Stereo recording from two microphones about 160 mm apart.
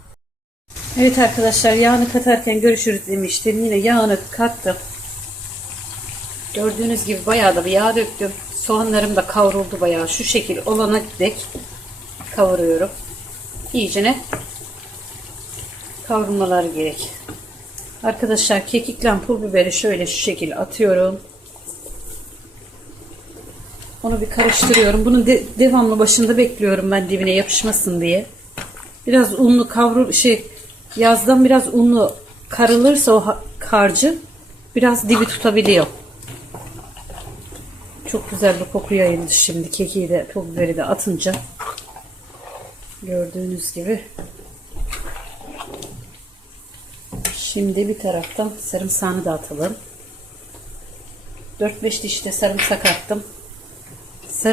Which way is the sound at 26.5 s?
5° right (ahead or behind).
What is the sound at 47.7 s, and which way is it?
Speech, 30° right (ahead or behind).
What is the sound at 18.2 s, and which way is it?
Speech, centre (ahead or behind).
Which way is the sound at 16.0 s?
5° right (ahead or behind).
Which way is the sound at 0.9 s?
20° left (ahead or behind).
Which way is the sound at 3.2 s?
5° left (ahead or behind).